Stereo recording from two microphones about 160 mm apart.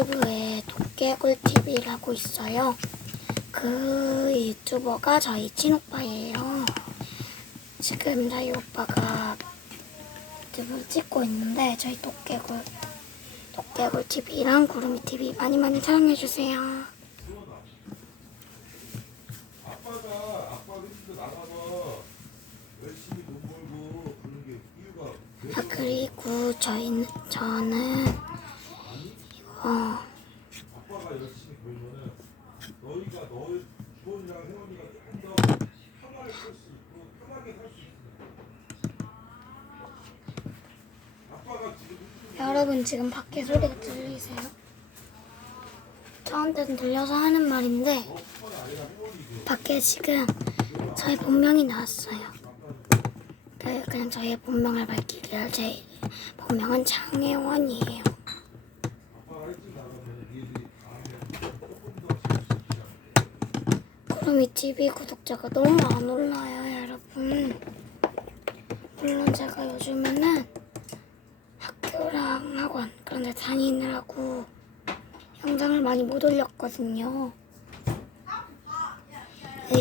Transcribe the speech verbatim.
유튜브에 도깨 꿀티비라고 있어요. 그 유튜버가 저희 친오빠예요. 지금 저희 오빠가 유튜브를 찍고 있는데 저희 도깨굴 도깨굴티비랑 구름이티비 많이 많이 사랑해주세요. 아 그리고 저희는 저는 이거 여러분 지금 밖에 소리가 들리세요? 저한테는 들려서 하는 말인데 밖에 지금 저희 본명이 나왔어요. 그냥 저희의 본명을 밝히기를 제 본명은 장혜원이에요. 구름이티비 구독자가 너무 안 올라요, 여러분. 물론 제가 요즘에는 학교랑 학원 그런 데 다니느라고 영상을 많이 못 올렸거든요.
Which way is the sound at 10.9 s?
65° left (ahead or behind).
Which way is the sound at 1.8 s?
30° left (ahead or behind).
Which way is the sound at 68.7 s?
50° left (ahead or behind).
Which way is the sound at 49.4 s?
45° left (ahead or behind).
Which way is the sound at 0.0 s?
15° left (ahead or behind).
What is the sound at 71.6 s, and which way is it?
Whispering, 40° left (ahead or behind).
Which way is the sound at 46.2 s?
15° left (ahead or behind).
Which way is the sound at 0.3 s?
30° left (ahead or behind).